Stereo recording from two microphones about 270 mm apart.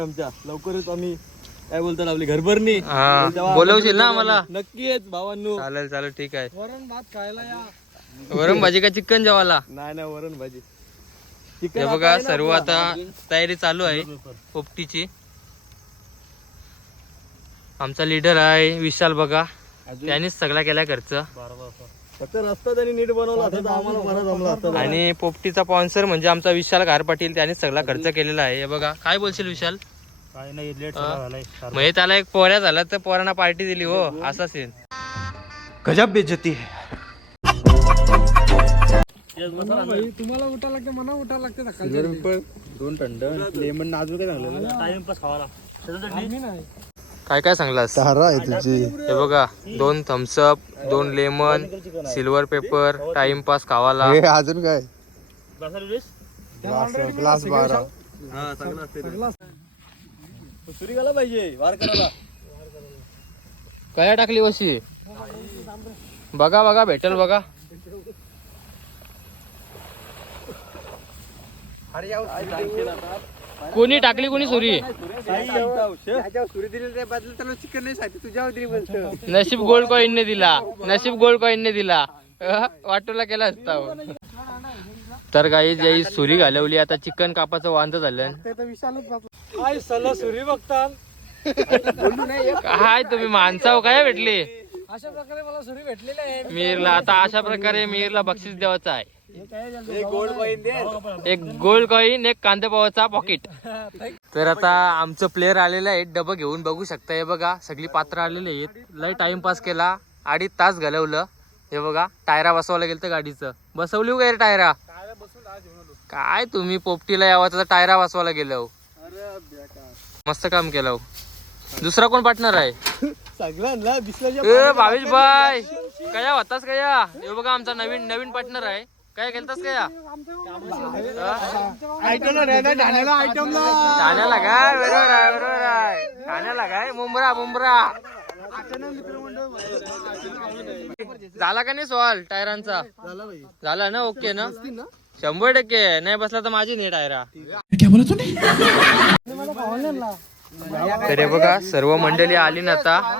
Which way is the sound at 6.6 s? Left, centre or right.
Right.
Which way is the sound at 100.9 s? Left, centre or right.
Left.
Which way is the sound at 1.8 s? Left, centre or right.
Centre.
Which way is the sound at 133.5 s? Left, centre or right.
Centre.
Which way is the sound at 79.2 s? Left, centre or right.
Centre.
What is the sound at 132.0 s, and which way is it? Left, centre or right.
A man's voice, right.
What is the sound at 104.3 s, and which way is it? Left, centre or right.
Speech, right.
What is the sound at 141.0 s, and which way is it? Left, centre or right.
Speech, centre.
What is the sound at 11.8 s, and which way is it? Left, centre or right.
Speech, centre.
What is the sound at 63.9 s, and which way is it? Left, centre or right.
Speech, left.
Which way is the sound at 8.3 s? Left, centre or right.
Centre.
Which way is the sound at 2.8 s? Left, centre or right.
Centre.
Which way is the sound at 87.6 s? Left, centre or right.
Centre.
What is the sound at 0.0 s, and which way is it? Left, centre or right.
A man's voice, centre.